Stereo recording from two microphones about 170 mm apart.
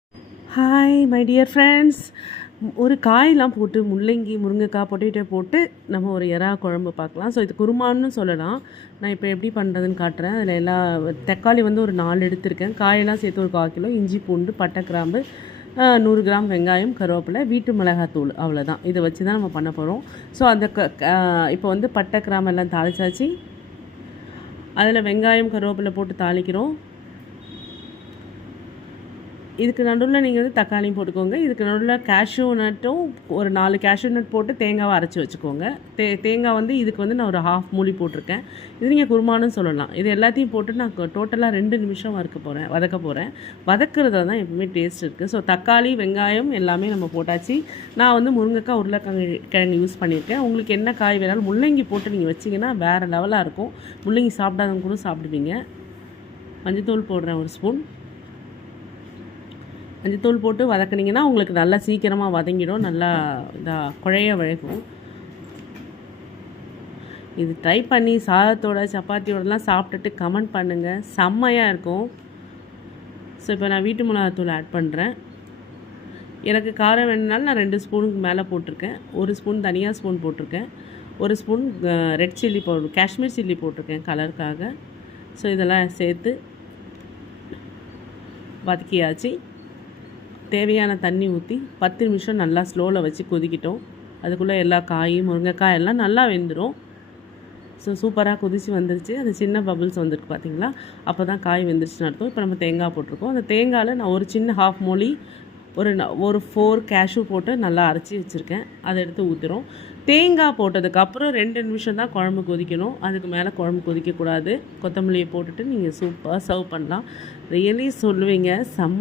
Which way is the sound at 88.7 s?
35° left (ahead or behind).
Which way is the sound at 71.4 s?
35° left (ahead or behind).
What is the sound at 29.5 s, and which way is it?
Speech, 30° left (ahead or behind).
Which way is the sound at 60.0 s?
30° left (ahead or behind).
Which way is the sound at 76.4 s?
40° left (ahead or behind).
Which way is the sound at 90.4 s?
35° left (ahead or behind).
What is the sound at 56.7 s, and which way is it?
Speech, 35° left (ahead or behind).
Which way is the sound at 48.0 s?
30° left (ahead or behind).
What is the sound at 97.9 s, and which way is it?
Speech, 35° left (ahead or behind).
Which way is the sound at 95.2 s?
35° left (ahead or behind).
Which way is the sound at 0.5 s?
30° left (ahead or behind).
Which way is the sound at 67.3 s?
35° left (ahead or behind).